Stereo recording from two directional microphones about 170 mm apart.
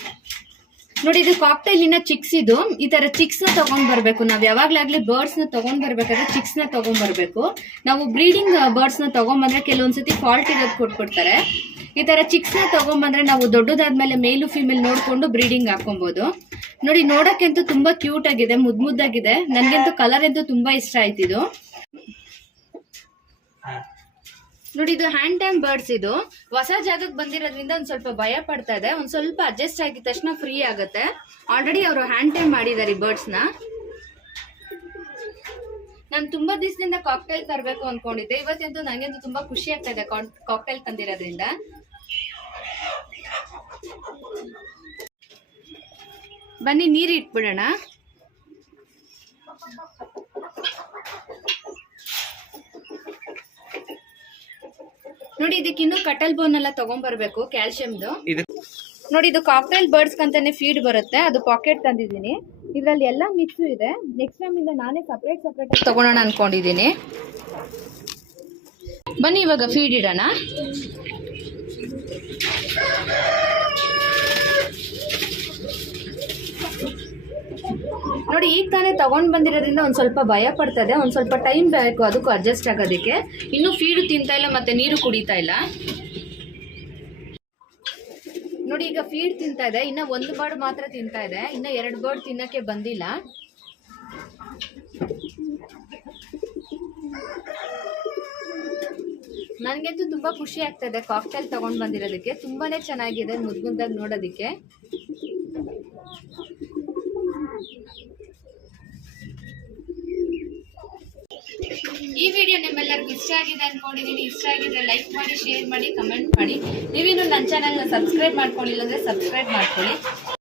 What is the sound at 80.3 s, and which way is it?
A woman's voice, 25° right (ahead or behind).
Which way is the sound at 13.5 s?
15° right (ahead or behind).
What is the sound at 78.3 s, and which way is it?
A woman's voice, 25° right (ahead or behind).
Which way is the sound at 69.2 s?
25° right (ahead or behind).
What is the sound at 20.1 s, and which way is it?
A woman's voice, 10° right (ahead or behind).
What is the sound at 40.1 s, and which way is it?
A woman's voice, 25° right (ahead or behind).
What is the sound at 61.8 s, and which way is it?
A woman's voice, 15° right (ahead or behind).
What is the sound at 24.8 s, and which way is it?
A woman's voice, 45° right (ahead or behind).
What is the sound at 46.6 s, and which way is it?
A woman's voice, 60° right (ahead or behind).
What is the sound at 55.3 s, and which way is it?
A woman's voice, 40° right (ahead or behind).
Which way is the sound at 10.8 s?
10° right (ahead or behind).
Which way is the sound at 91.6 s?
20° right (ahead or behind).